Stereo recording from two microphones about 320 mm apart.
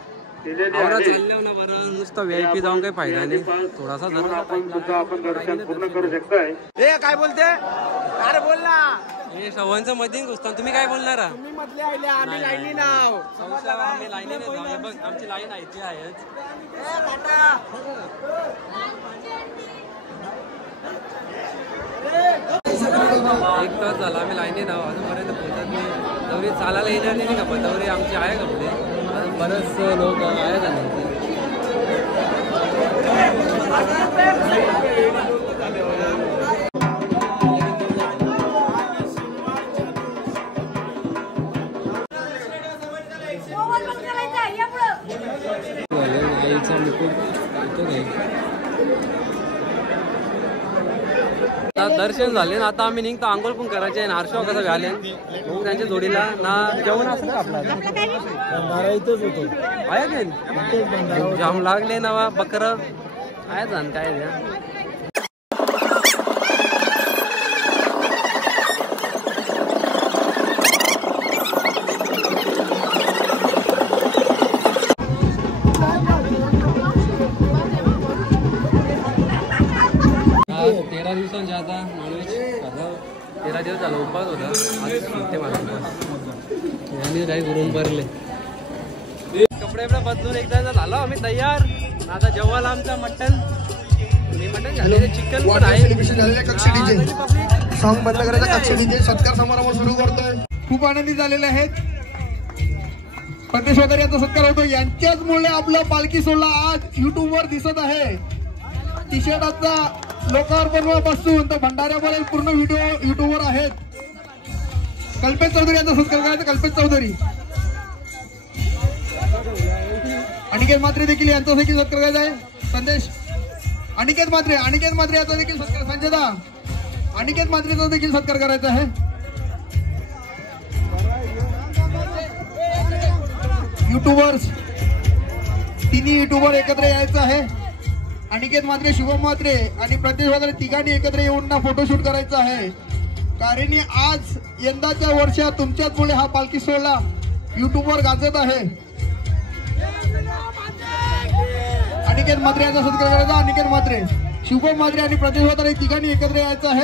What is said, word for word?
नुसतं व्हीआयपी जाऊन काही फायदा नाही. थोडासा आपण दर्शन पूर्ण करू शकताय. हे काय बोलते? अरे बोल ना. हे सवांचं मध्ये घुसता तुम्ही काय बोलणार? तुम्ही मधले आले आम्ही लाईनी नाव आम्ही लाईनी नाही. बघ आमची लाईन आहे ती आहे. एक तास झाला आम्ही लाईनी नाव अजूनपर्यंत पोहोचत नाही. दौरी चालायला येणार नाही का? पण दौरी आमची आहे का पुढे अजून बरेच लोक आहेत आणि दर्शन झाले ना. आता आम्ही निघतो. आंघोळ पण करायचे. हर्षो कसं घाले मग त्यांच्या जोडीला ना जेवण असं आपला इथंच होतो आहे का? जाम लागले ना बकर आहे जाण काय द्या. तेरा दिवसांच्या आता नॉनव्हेज तेरा दिवस झाला उपास होता. आज सुट्टे मला यांनी काही करून भरले. कपडे बिपडे बदलून एकदा झालो आम्ही तयार. आता जेवायला आमचं मटन मी मटन झाले चिकन पण आहे. सॉंग बंद करायचा. कक्षी डीजे सत्कार समारंभ सुरू करतोय. खूप आनंदी झालेले आहेत. परदेश वगैरे यांचा सत्कार होतो. यांच्याच मुळे आपलं पालखी सोहळा आज युट्यूब वर दिसत आहे. टी शर्टाचा लोकार्पणापासून तर भंडाऱ्यापर्यंत पूर्ण व्हिडिओ युट्यूबवर आहेत. कल्पेश चौधरी यांचा सत्कार करायचा. कल्पेश चौधरी अनिकेत मात्रे देखील यांचा देखील सत्कार करायचा आहे. संदेश अनिकेत मात्रे अनिकेत मात्रे यांचा देखील सत्कार. संजयदा अनिकेत मात्रेचा देखील सत्कार करायचा आहे. युट्यूबर्स तिन्ही युट्यूबर एकत्र यायचं आहे. अनिकेत मात्रे शिवम मात्रे आणि प्रत्येक वगैरे तिघांनी एकत्र येऊन ना फोटोशूट करायचं आहे. कारण आज यंदाच्या वर्षात तुमच्याच मुळे हा पालखी सोहळा युट्यूबवर गाजत आहे. अनिकेत मात्रे यांचा सत्कार करायचा. अनिकेत मात्रे शिवम मात्रे आणि प्रत्येक वगैरे तिघांनी एकत्र यायचं आहे.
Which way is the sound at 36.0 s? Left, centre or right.
Centre.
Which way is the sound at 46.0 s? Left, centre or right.
Centre.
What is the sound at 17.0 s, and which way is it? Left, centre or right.
A man's voice, left.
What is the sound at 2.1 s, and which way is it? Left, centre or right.
A man's voice, centre.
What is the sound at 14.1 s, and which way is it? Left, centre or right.
A man's voice, centre.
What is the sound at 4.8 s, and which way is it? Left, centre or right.
A man's voice, centre.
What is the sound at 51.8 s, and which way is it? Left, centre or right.
Speech, centre.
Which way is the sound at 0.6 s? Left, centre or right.
Centre.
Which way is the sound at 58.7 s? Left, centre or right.
Centre.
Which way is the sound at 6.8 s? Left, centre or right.
Left.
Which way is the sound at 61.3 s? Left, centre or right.
Centre.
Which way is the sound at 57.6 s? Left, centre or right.
Right.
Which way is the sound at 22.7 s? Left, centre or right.
Centre.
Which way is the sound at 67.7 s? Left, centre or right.
Centre.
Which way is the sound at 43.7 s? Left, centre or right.
Centre.